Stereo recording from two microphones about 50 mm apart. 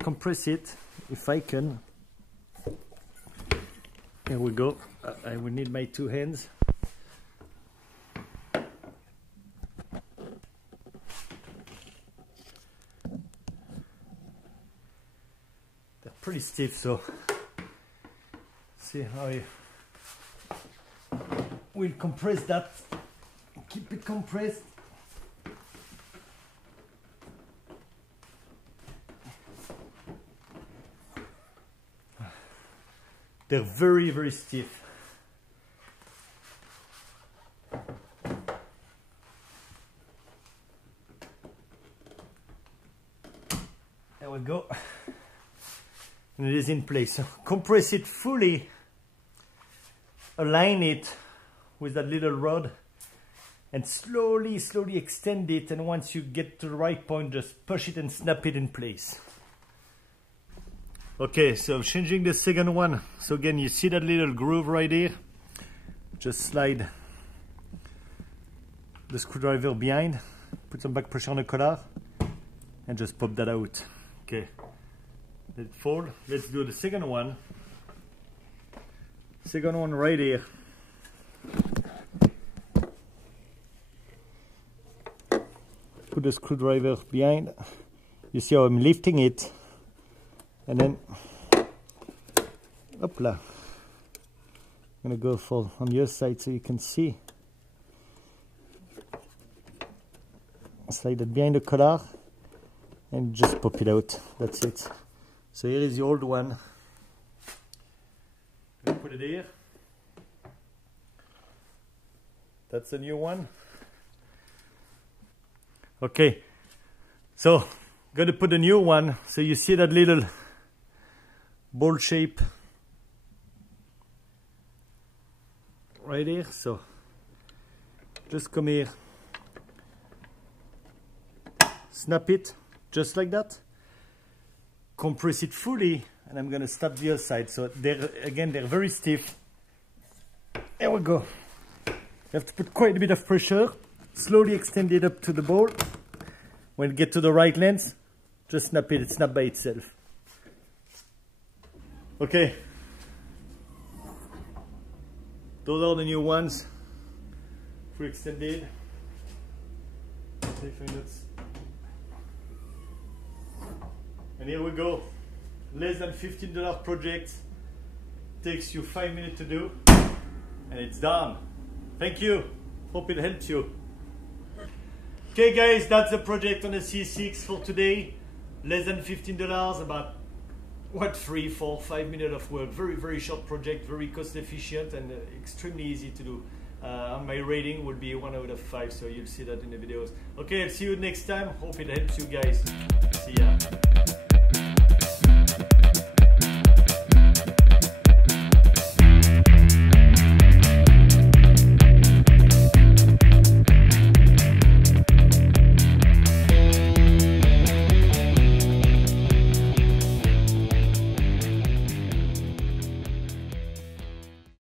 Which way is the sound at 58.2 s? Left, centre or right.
Left.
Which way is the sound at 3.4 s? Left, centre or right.
Left.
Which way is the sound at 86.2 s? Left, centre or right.
Right.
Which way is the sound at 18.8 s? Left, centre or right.
Left.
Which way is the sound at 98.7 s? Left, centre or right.
Left.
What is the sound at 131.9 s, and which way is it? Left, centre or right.
Speech, right.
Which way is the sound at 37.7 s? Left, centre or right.
Centre.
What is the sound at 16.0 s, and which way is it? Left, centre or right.
Speech, left.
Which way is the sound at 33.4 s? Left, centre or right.
Left.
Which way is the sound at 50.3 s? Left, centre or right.
Left.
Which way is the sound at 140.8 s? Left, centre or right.
Right.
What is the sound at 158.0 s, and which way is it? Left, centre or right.
Speech, right.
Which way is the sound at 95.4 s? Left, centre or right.
Right.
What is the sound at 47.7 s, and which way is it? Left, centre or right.
Speech, left.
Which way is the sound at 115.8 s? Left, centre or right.
Right.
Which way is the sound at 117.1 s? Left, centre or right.
Right.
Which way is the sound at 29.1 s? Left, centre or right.
Centre.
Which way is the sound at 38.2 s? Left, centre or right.
Centre.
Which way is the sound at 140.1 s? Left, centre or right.
Centre.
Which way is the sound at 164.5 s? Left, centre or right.
Right.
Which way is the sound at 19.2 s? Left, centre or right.
Left.